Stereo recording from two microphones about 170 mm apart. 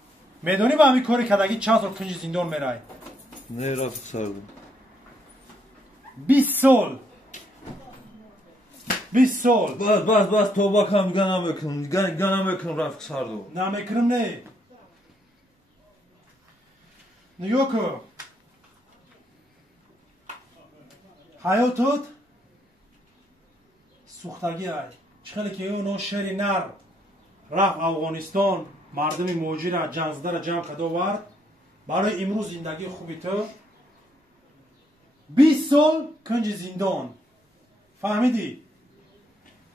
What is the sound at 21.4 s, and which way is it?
A man's voice, 15° right (ahead or behind).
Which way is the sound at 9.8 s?
50° left (ahead or behind).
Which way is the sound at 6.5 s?
10° right (ahead or behind).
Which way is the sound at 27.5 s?
50° right (ahead or behind).